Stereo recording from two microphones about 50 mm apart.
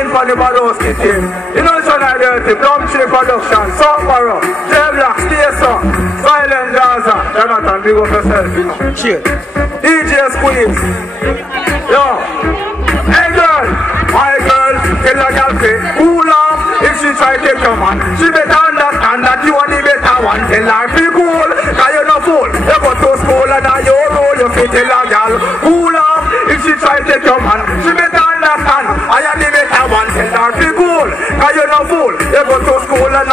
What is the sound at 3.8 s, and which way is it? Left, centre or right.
Music, centre.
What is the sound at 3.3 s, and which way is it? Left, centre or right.
Speech, left.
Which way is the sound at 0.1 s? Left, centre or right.
Centre.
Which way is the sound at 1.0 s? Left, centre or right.
Centre.